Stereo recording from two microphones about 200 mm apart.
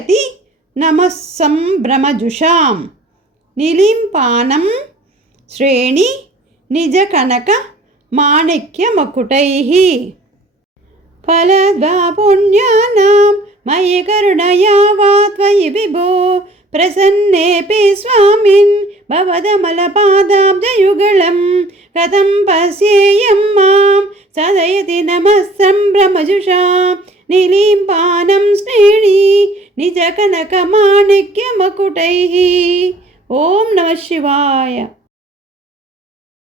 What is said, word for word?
నమః సంభ్రమజుషాం నిలింపానం శ్రేణి నిజ కనక మాణిక్య మకుటైః ఫలద్వా పుణ్యానాం మయి కరుణయా వా త్వయి విభో ప్రసన్నేపి స్వామిన్ భవదమలపాదాబ్జయుగళం కథం పశ్యేయం మాం సదయతి నమః సంభ్రమజుషాం నిలింపానం శ్రేణి నిజ కనక మాణిక్య మకుటైః. ఓం నమః శివాయ.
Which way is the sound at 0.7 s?
35° right (ahead or behind).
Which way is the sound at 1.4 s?
30° right (ahead or behind).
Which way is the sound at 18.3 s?
30° right (ahead or behind).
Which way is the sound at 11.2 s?
30° right (ahead or behind).